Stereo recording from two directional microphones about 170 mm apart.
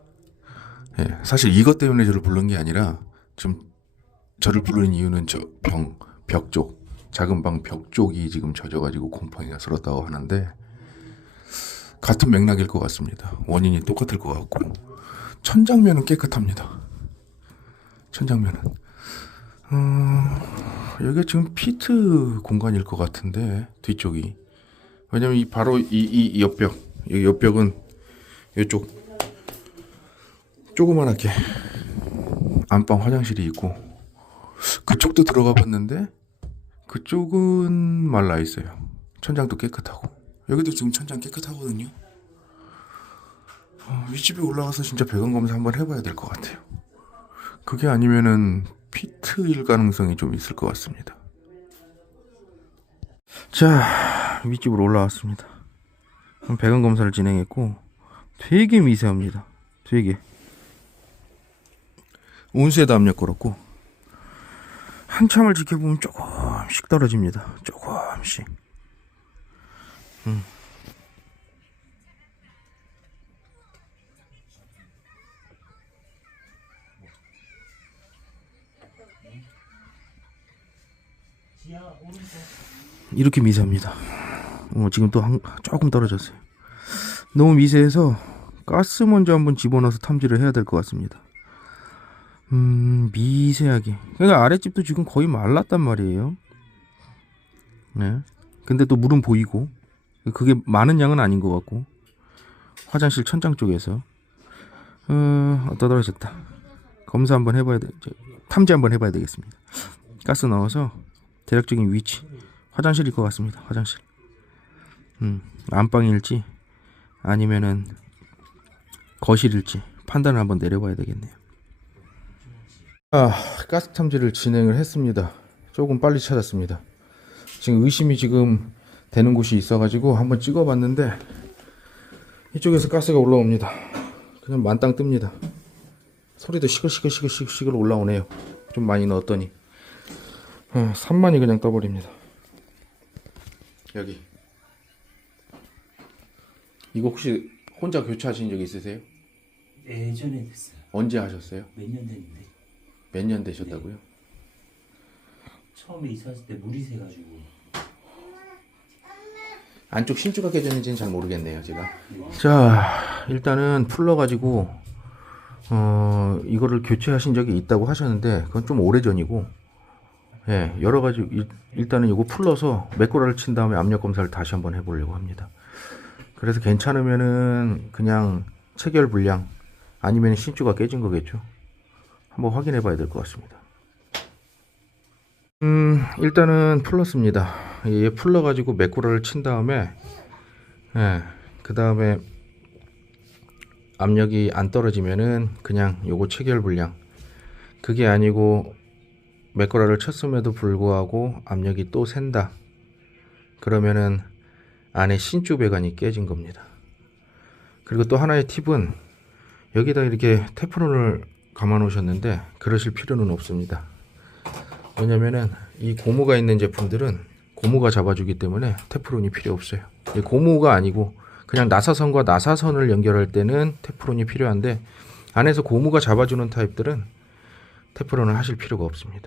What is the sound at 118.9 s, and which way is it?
Speech, 10° left (ahead or behind).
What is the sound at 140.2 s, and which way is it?
Speech, 20° right (ahead or behind).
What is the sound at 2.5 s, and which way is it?
Speech, 40° left (ahead or behind).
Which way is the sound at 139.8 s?
10° right (ahead or behind).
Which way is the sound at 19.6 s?
15° left (ahead or behind).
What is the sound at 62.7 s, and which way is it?
Speech, 10° left (ahead or behind).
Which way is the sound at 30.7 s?
10° right (ahead or behind).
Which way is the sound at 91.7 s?
10° left (ahead or behind).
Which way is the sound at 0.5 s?
30° left (ahead or behind).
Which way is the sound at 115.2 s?
5° left (ahead or behind).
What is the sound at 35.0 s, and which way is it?
Speech, 50° left (ahead or behind).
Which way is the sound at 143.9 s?
5° left (ahead or behind).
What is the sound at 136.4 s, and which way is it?
Speech, 25° left (ahead or behind).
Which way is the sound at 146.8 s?
Centre (ahead or behind).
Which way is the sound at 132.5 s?
15° left (ahead or behind).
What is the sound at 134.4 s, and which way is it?
Speech, 30° left (ahead or behind).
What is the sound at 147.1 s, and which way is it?
Speech, 15° right (ahead or behind).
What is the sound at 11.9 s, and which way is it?
Speech, 30° left (ahead or behind).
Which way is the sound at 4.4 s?
35° left (ahead or behind).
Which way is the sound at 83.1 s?
Centre (ahead or behind).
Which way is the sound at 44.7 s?
15° left (ahead or behind).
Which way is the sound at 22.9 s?
5° left (ahead or behind).